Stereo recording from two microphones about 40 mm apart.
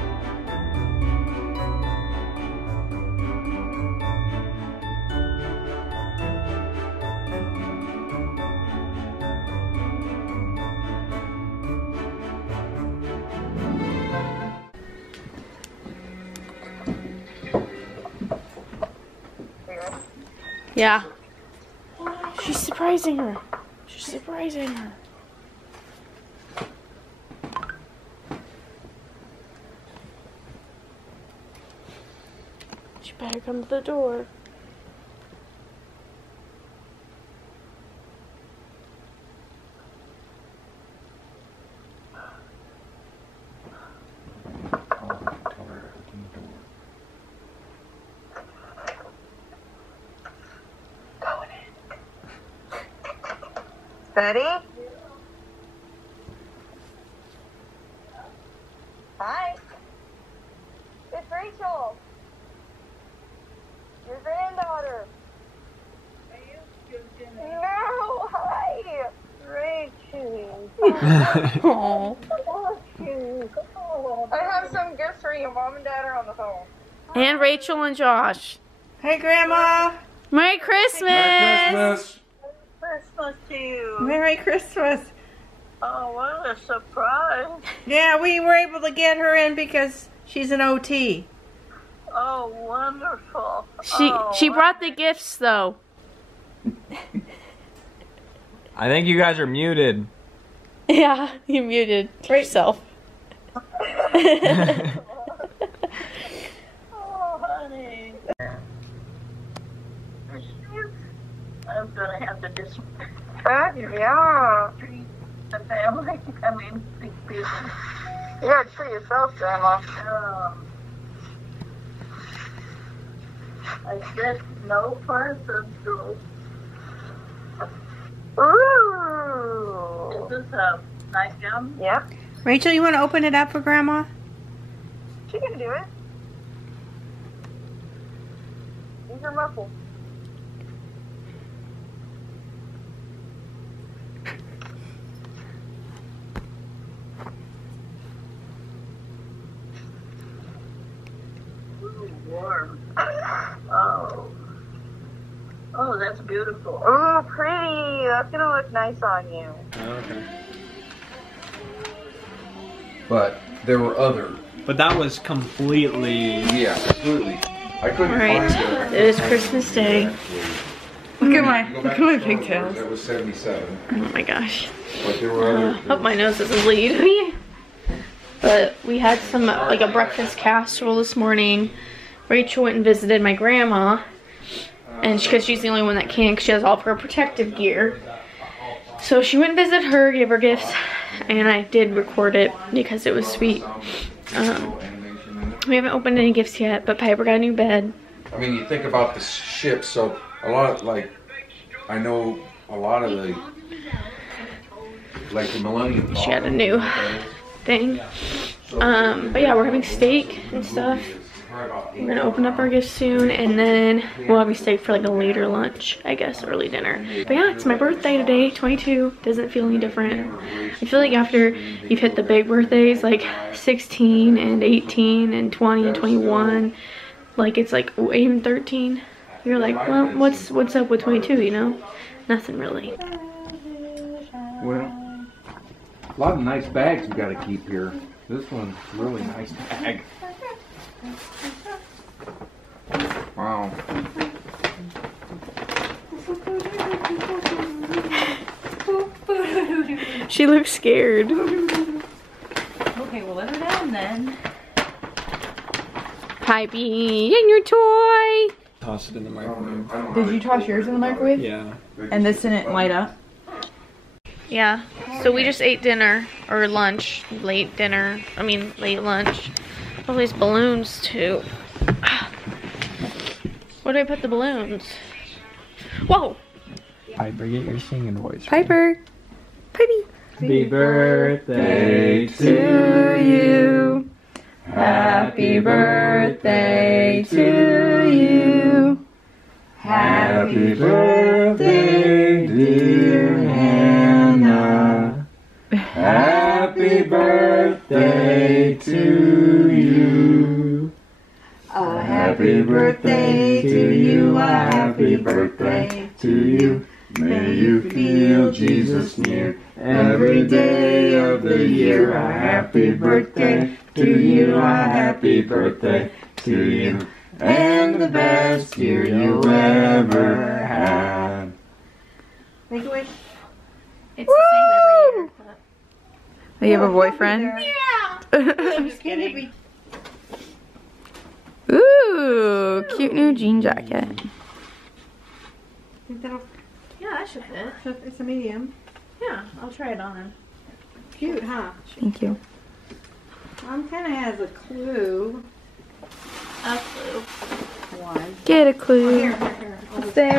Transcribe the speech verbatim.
Yeah. She's surprising her. She's surprising her. She better come to the door. Ready? Hi. It's Rachel. Your granddaughter. Are you? No. Hi. Rachel. Oh. I have some gifts for you. Mom and Dad are on the phone. And Rachel and Josh. Hey, Grandma. Merry Christmas. Merry Christmas. Christmas to you. Merry Christmas. Oh, what a surprise. Yeah, we were able to get her in because she's an O T. Oh, wonderful. She oh, she brought the gifts, though. I think you guys are muted. Yeah, you muted yourself. Oh, honey. I'm going to have to just uh, yeah. treat the family. I mean, big business. You got to treat yourself, Grandma. Um, I said no Parsons girls. Ooh. Is this a nightgown? Yeah. Rachel, you want to open it up for Grandma? She can do it. These are muffled. Warm. Oh. Oh, that's beautiful. Oh, pretty. That's going to look nice on you. Okay. But there were other. But that was completely. Yeah, completely. I couldn't right. find it. It is Christmas Day. Look at my, look at my pigtails. That was seventy-seven. Oh my gosh. But there were other. I hope my nose doesn't bleed me. But we had some, like a breakfast casserole this morning. Rachel went and visited my grandma, and because she's the only one that can, because she has all of her protective gear. So she went and visited her, gave her gifts, and I did record it because it was sweet. Um, we haven't opened any gifts yet, but Piper got a new bed. I mean, you think about the ship, so a lot of, like, I know a lot of the, like the Millennium. She got a new thing. Um, but yeah, we're having steak and stuff. We're gonna open up our gifts soon, and then we'll have steak for like a later lunch, I guess, early dinner. But yeah, it's my birthday today, twenty-two. Doesn't feel any different. I feel like after you've hit the big birthdays, like sixteen and eighteen and twenty and twenty-one, like it's like even thirteen, you're like, well, what's what's up with twenty-two, you know? Nothing really. Well, a lot of nice bags we gotta keep here. This one's a really nice bag. Wow. She looks scared. Okay, well, let her down then. Pipey, and your toy. Toss it in the microwave. Did you toss yours in the microwave? Yeah. And this didn't light up? Yeah. So we just ate dinner, or lunch, late dinner. I mean, late lunch. All these balloons too. Where do I put the balloons? Whoa! Piper, get your singing voice. Piper! Pipey! Happy birthday to you. Happy birthday to you. Happy birthday, dear Hannah. Happy birthday to you. A happy birthday to you. A happy birthday to you. May you feel Jesus near every day of the year. A happy birthday to you. A happy birthday to you. And the best year you'll ever have. Make a wish. It's Woo! The same every year. But... You have a boyfriend? Yeah. I'm just kidding. Ooh, cute new jean jacket. Yeah, that should fit. It's a medium. Yeah, I'll try it on. Cute, huh? Thank you. Mom kind of has a clue. A clue. One. Get a clue. Oh, here, here, here. Stay.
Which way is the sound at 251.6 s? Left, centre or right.
Centre.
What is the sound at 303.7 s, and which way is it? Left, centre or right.
Music, centre.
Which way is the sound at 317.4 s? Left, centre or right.
Left.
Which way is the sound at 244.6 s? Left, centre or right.
Right.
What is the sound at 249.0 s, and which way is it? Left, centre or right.
Chuckle, centre.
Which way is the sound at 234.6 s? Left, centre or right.
Centre.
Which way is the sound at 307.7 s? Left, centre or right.
Centre.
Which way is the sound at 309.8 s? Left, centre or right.
Centre.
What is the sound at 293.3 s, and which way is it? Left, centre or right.
Music, centre.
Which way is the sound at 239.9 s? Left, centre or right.
Centre.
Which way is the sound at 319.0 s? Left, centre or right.
Centre.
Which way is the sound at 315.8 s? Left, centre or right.
Centre.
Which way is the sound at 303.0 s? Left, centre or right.
Centre.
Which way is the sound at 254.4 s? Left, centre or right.
Right.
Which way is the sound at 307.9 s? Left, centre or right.
Centre.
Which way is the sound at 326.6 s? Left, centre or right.
Centre.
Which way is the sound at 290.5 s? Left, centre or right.
Centre.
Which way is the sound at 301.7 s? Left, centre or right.
Centre.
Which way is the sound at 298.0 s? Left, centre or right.
Centre.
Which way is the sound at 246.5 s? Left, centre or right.
Right.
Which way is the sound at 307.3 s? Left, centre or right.
Centre.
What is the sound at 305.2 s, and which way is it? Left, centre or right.
Mantra, centre.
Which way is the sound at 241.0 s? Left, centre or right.
Centre.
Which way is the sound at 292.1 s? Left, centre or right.
Centre.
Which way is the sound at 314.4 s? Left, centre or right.
Centre.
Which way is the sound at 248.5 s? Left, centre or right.
Right.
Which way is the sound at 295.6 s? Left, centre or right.
Centre.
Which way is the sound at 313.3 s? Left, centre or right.
Left.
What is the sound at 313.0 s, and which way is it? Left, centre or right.
Speech, centre.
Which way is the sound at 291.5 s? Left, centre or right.
Centre.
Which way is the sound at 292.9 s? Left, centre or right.
Centre.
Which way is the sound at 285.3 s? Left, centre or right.
Centre.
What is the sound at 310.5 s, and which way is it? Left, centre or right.
Music, centre.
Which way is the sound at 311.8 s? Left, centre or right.
Centre.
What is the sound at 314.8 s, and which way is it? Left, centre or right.
Mantra, left.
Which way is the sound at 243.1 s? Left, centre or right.
Centre.